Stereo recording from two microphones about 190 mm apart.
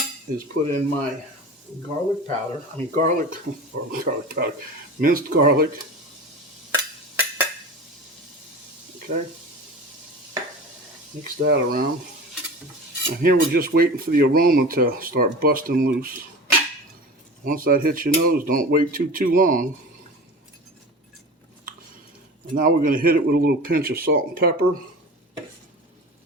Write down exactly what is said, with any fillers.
is put in my garlic powder. I mean garlic, or garlic powder, minced garlic. Okay. Mix that around. And here we're just waiting for the aroma to start busting loose. Once that hits your nose, don't wait too, too long. And now we're going to hit it with a little pinch of salt and pepper.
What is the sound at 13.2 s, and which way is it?
Speech, 50° right (ahead or behind).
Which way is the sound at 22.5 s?
45° right (ahead or behind).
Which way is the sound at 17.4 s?
45° right (ahead or behind).